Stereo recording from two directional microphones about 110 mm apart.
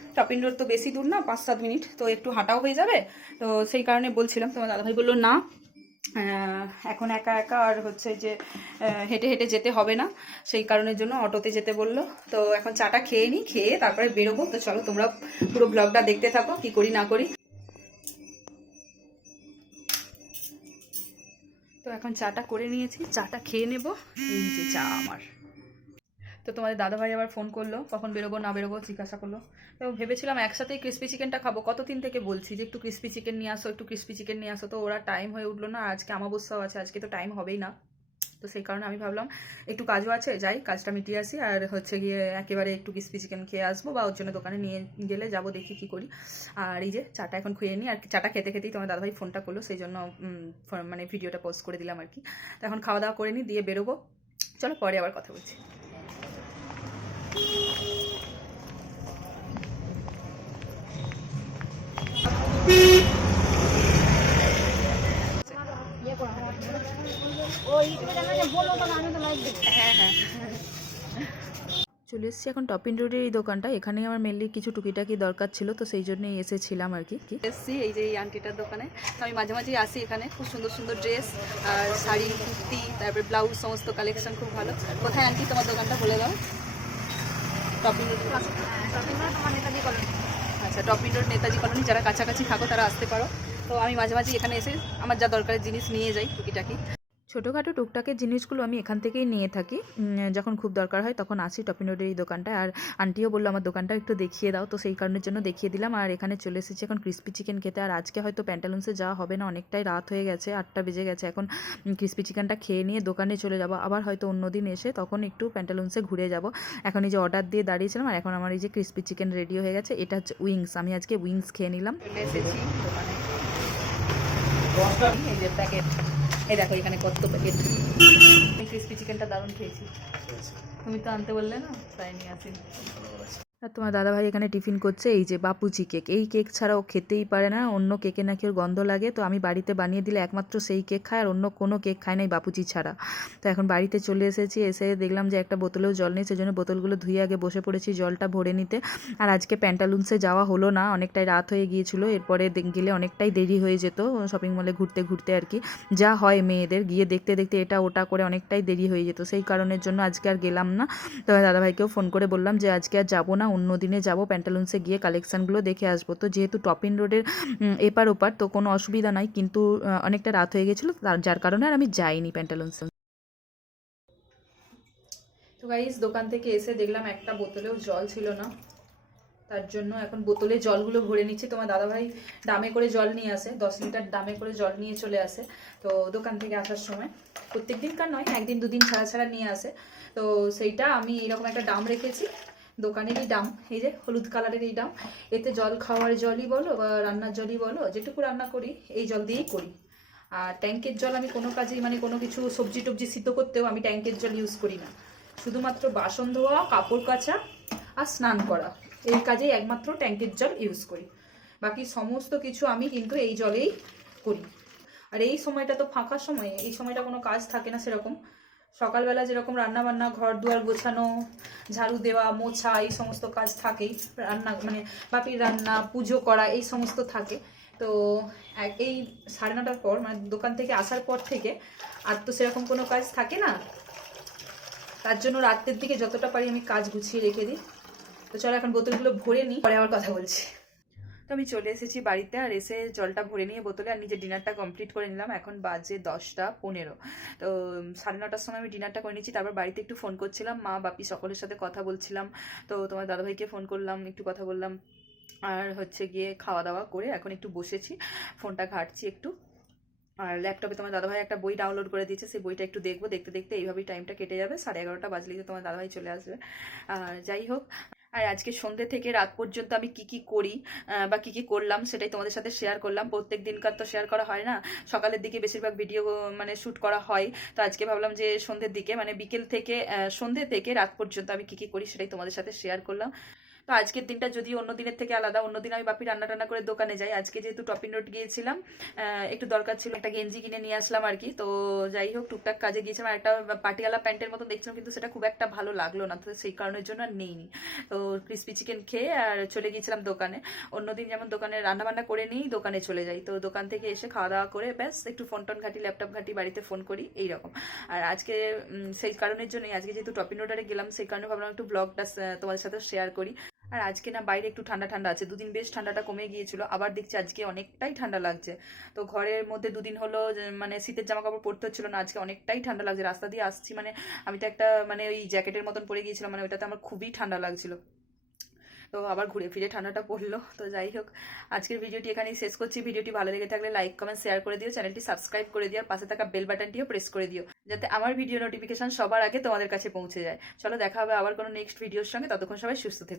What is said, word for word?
Chopping road তো বেশি দূর না, পাঁচ সাত মিনিট, তো একটু হাঁটাও হয়ে যাবে। তো সেই কারণে বলছিলাম, তোমার দাদাভাই বললো না এখন একা একা আর হচ্ছে যে হেঁটে হেঁটে যেতে হবে না, সেই কারণের জন্য অটোতে যেতে বললো। তো এখন চাটা খেয়ে নিই, খেয়ে তারপরে বেরোবো। তো চলো তোমরা পুরো ব্লগটা দেখতে থাকো কি করি না করি। তো এখন চাটা করে নিয়েছি, চাটা খেয়ে নেবো। এই যে চা আমার। তো তোমাদের দাদাভাই আবার ফোন করলো, কখন বেরোবো না বেরোবো জিজ্ঞাসা করলো। তো ভেবেছিলাম একসাথেই ক্রিস্পি চিকেনটা খাবো, কতদিন থেকে বলছি যে একটু ক্রিস্পি চিকেন নিয়ে আসো, একটু ক্রিস্পি চিকেন নিয়ে আসো। তো ওরা টাইম হয়ে উঠলো না, আজকে আমাবস্যাও আছে, আজকে তো টাইম হবেই না। তো সেই কারণে আমি ভাবলাম একটু কাজও আছে, যাই কাজটা মিটিয়ে আসি, আর হচ্ছে গিয়ে একেবারে একটু ক্রিস্পি চিকেন খেয়ে আসবো, বা ওর জন্য দোকানে নিয়ে গেলে যাবো, দেখি কী করি। আর এই যে চাটা এখন খেয়ে নিই, আর চাটা খেতে খেতেই তোমার দাদাভাই ফোনটা করলো, সেই জন্য মানে ভিডিওটা পোস্ট করে দিলাম আর কি। তো এখন খাওয়া দাওয়া করে নিই, দিয়ে বেরোবো। চলো পরে আবার কথা বলছি। হ্যাঁ হ্যাঁ চলে এসেছি এখন টপিং রোডের এই দোকানটা, এখানেই আমার মেনলি কিছু টুকিটাকি দরকার ছিল, তো সেই জন্যই এসেছিলাম আর কি। এসেছি এই যে এই আন্টিটার দোকানে, তো আমি মাঝে মাঝেই আসি এখানে, খুব সুন্দর সুন্দর ড্রেস আর শাড়ি, কুর্তি, তারপরে ব্লাউজ, সমস্ত কালেকশন খুব ভালো। কোথায় আন্টি তোমার দোকানটা বলে দাও? টপিং রোড, আচ্ছা টপিং রোড নেতাজি কলোনি, যারা কাছাকাছি থাকো তারা আসতে পারো। তো আমি মাঝে মাঝে এখানে এসে আমার যা দরকারের জিনিস নিয়ে যাই, টুকিটাকি ছোটোখাটো টুকটাকের জিনিসগুলো আমি এখান থেকেই নিয়ে থাকি, যখন খুব দরকার হয় তখন আসি টপিং রোডের এই দোকানটায়। আর আন্টিও বললো আমার দোকানটা একটু দেখিয়ে দাও, তো সেই কারণের জন্য দেখিয়ে দিলাম। আর এখানে চলে এসেছি এখন ক্রিস্পি চিকেন খেতে। আর আজকে হয়তো প্যান্টালুন্সে যাওয়া হবে না, অনেকটাই রাত হয়ে গেছে, আটটা বেজে গেছে। এখন ক্রিস্পি চিকেনটা খেয়ে নিয়ে দোকানে চলে যাব, আবার হয়তো অন্যদিন এসে তখন একটু প্যান্টালুন্সে ঘুরে যাব। এখন এই যে অর্ডার দিয়ে দাঁড়িয়েছিলাম, আর এখন আমার এই যে ক্রিস্পি চিকেন রেডি হয়ে গেছে। এটা হচ্ছে উইংস, আমি আজকে উইংস খেয়ে নিলাম। চলে এসেছি দোকানে, এই যে প্যাকেট, এই দেখো এখানে কত প্যাকেট। আমি ক্রিস্পি চিকেনটা দারুণ খেয়েছি, তুমি তো আনতে বললে না, তাই নিয়ে আসি। আর তোমার দাদাভাই এখানে টিফিন করছে, এই যে বাপুচি কেক। এই কেক ছাড়া ও খেতেই পারে না, অন্য কেকে নাকি ওর গন্ধ লাগে। তো আমি বাড়িতে বানিয়ে দিলে একমাত্র সেই কেক খায়, আর অন্য কোনো কেক খায় না এই বাপুচি ছাড়া। তো এখন বাড়িতে চলে এসেছি, এসে দেখলাম যে একটা বোতলেও জল নেই, সেজন্য বোতলগুলো ধুয়ে আগে বসে পড়েছি জলটা ভরে নিতে। আর আজকে প্যান্টালুন্সে যাওয়া হলো না, অনেকটাই রাত হয়ে গিয়েছিলো, এরপরে গেলে অনেকটাই দেরি হয়ে যেত শপিং মলে ঘুরতে ঘুরতে আর কি, যা হয় মেয়েদের, গিয়ে দেখতে দেখতে এটা ওটা করে অনেকটাই দেরি হয়ে যেত। সেই কারণের জন্য আজকে আর গেলাম না। তো দাদাভাইকেও ফোন করে বললাম যে আজকে আর যাবো না, অন্য দিনে যাবো, প্যান্টালুন্সে গিয়ে কালেকশানগুলো দেখে আসবো। তো যেহেতু টপিং রোডের এপার ওপার, তো কোনো অসুবিধা নাই, কিন্তু অনেকটা রাত হয়ে গেছিলো, যার কারণে আর আমি যাইনি প্যান্টালুন্সে। তো গাইস দোকান থেকে এসে দেখলাম একটা বোতলেও জল ছিল না, তার জন্য এখন বোতলে জলগুলো ভরে নিচ্ছি। তোমার দাদাভাই ডামে করে জল নিয়ে আসে, দশ লিটার ডামে করে জল নিয়ে চলে আসে। তো দোকান থেকে আসার সময় প্রত্যেক দিনকার নয়, একদিন দুদিন ছাড়া ছাড়া নিয়ে আসে। তো সেইটা আমি এরকম একটা ডাম রেখেছি, দোকানেরই ডাম, এই যে হলুদ কালারের এই ডাম। এতে জল খাওয়ার জলই বলো বা রান্নার জলই বলো, যেটুকু রান্না করি এই জল দিয়েই করি। আর ট্যাঙ্কের জল আমি কোনো কাজেই মানে কোনো কিছু সবজি টবজি সিদ্ধ করতেও আমি ট্যাঙ্কের জল ইউজ করি না। শুধুমাত্র বাসন ধোয়া, কাপড় কাচা আর স্নান করা, এই কাজেই একমাত্র ট্যাঙ্কের জল ইউজ করি। বাকি সমস্ত কিছু আমি কিন্তু এই জলেই করি। আর এই সময়টা তো ফাঁকা সময়, এই সময়টা কোনো কাজ থাকে না সেরকম। সকালবেলা যেরকম রান্না বান্না, ঘর দুয়ার গোছানো, ঝাড়ু দেওয়া, মোছা, এই সমস্ত কাজ থাকেই। রান্না মানে বাপির রান্না, পুজো করা, এই সমস্ত থাকে। তো এই সাড়ে নটার পর মানে দোকান থেকে আসার পর থেকে আর তো সেরকম কোনো কাজ থাকে না, তার জন্য রাতের দিকে যতটা পারি আমি কাজ গুছিয়ে রেখে দিই। তো চলো এখন বোতলগুলো ভরে নিই, পরে আবার কথা বলছি। তো আমি চলে এসেছি বাড়িতে, আর এসে জলটা ভরে নিয়ে বোতলে আর নিজের ডিনারটা কমপ্লিট করে নিলাম। এখন বাজে দশটা পনেরো, তো সাড়ে নটার সময় আমি ডিনারটা করে নিচ্ছি। তারপর বাড়িতে একটু ফোন করছিলাম, মা বাপি সকলের সাথে কথা বলছিলাম। তো তোমার দাদাভাইকে ফোন করলাম, একটু কথা বললাম, আর হচ্ছে গিয়ে খাওয়া দাওয়া করে এখন একটু বসেছি, ফোনটা ঘাঁটছি একটু। আর ল্যাপটপে তোমার দাদাভাই একটা বই ডাউনলোড করে দিয়েছে, সেই বইটা একটু দেখবো। দেখতে দেখতে এইভাবেই টাইমটা কেটে যাবে, সাড়ে এগারোটা বাজলেই তোমার দাদাভাই চলে আসবে। আর যাই হোক, আর আজকে সন্ধ্যে থেকে রাত পর্যন্ত আমি কি কি করি বা কি কি করলাম সেটাই তোমাদের সাথে শেয়ার করলাম। প্রত্যেক দিনকার তো শেয়ার করা হয় না, সকালের দিকে বেশিরভাগ ভিডিও মানে শ্যুট করা হয়। তো আজকে ভাবলাম যে সন্ধ্যের দিকে মানে বিকেল থেকে সন্ধ্যে থেকে রাত পর্যন্ত আমি কি কি করি সেটাই তোমাদের সাথে শেয়ার করলাম। তো আজকের দিনটা যদি অন্য দিনের থেকে আলাদা, অন্য দিন আমি বাপি রান্না টান্না করে দোকানে যাই। আজকে যেহেতু টপিং রোড গিয়েছিলাম, একটু দরকার ছিল, একটা গেঞ্জি কিনে নিয়ে আসলাম আর কি। তো যাই হোক, টুকটাক কাজে গিয়েছিলাম। একটা পাটিয়ালা প্যান্টের মতো দেখছিলাম, কিন্তু সেটা খুব একটা ভালো লাগলো না, তো সেই কারণের জন্য আর নেইনি। তো ক্রিসপি চিকেন খেয়ে আর চলে গিয়েছিলাম দোকানে। অন্যদিন যেমন দোকানে রান্নাবান্না করে নিই, দোকানে চলে যাই। তো দোকান থেকে এসে খাওয়া দাওয়া করে ব্যাস একটু ফোন টোন ঘাঁটি, ল্যাপটপ ঘাঁটি, বাড়িতে ফোন করি, এইরকম। আর আজকে সেই কারণের জন্যই আজকে যেহেতু টপিং রোডারে গেলাম, সেই কারণে ভাবলাম একটু ব্লগটা তোমাদের সাথে শেয়ার করি। আর আজকে না বাইরে একটু ঠান্ডা ঠান্ডা আছে, দুদিন বেশ ঠান্ডাটা কমে গিয়েছিল, আবার দেখছি আজকে অনেকটাই ঠান্ডা লাগছে। তো ঘরের মধ্যে দুদিন হলো মানে শীতের জামা কাপড় পরতে হচ্ছিল না, আজকে অনেকটাই ঠান্ডা লাগছে। রাস্তা দিয়ে আসছি, মানে আমি তো একটা মানে ওই জ্যাকেটের মতন পরে গিয়েছিলাম, মানে ওইটাতে আমার খুবই ঠান্ডা লাগছিল। তো আবার ঘুরে ফিরে ঠান্ডাটা পড়লো। তো যাই হোক, আজকের ভিডিওটি এখানেই শেষ করছি। ভিডিওটি ভালো লেগে থাকলে লাইক কমেন্ট শেয়ার করে দিও, চ্যানেলটি সাবস্ক্রাইব করে দিও, আর পাশে থাকা বেল বাটনটিও প্রেস করে দিও, যাতে আমার ভিডিও নোটিফিকেশন সবার আগে তোমাদের কাছে পৌঁছে যায়। চলো দেখা হবে আবার কোনো নেক্সট ভিডিওর সঙ্গে, ততক্ষণ সবাই সুস্থ থেকো।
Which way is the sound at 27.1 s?
25° right (ahead or behind).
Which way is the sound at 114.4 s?
35° left (ahead or behind).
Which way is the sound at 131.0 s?
15° left (ahead or behind).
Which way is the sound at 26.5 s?
10° right (ahead or behind).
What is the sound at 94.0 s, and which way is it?
Speech, centre (ahead or behind).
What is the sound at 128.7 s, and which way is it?
A woman's voice, 20° left (ahead or behind).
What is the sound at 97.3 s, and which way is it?
A woman's voice, 25° left (ahead or behind).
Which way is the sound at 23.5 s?
5° right (ahead or behind).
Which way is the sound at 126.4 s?
20° right (ahead or behind).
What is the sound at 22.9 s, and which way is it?
Speech, 20° right (ahead or behind).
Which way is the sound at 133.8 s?
25° left (ahead or behind).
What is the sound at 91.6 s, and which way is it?
Speech, 5° right (ahead or behind).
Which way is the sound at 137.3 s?
25° left (ahead or behind).